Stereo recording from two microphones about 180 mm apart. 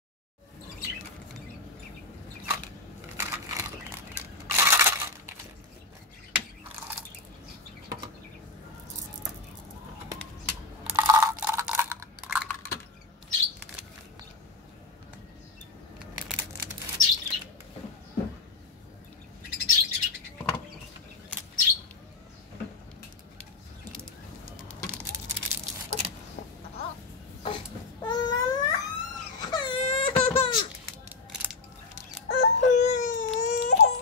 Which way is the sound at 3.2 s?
15° right (ahead or behind).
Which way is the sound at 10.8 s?
10° right (ahead or behind).